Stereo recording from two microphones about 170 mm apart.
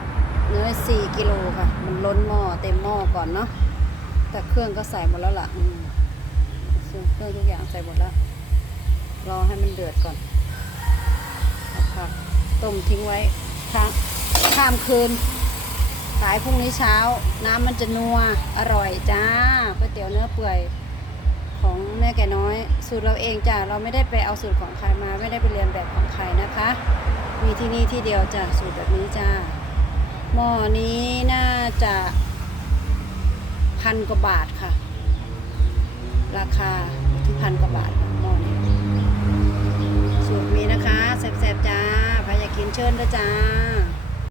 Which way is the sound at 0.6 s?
20° left (ahead or behind).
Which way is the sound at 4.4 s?
20° left (ahead or behind).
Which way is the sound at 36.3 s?
35° left (ahead or behind).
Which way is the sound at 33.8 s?
35° left (ahead or behind).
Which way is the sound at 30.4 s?
35° left (ahead or behind).